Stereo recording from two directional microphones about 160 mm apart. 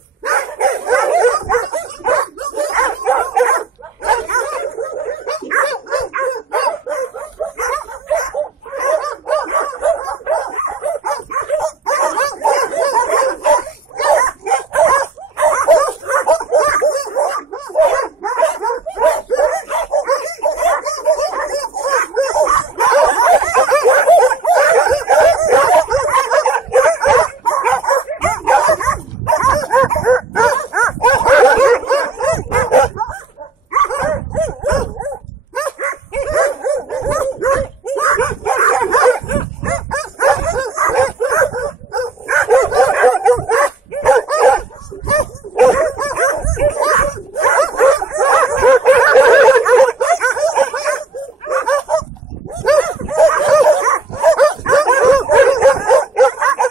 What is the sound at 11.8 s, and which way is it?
Dog, 40° left (ahead or behind).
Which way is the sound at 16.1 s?
25° left (ahead or behind).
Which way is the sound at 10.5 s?
45° left (ahead or behind).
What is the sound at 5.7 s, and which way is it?
Dog, 50° left (ahead or behind).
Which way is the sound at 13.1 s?
55° left (ahead or behind).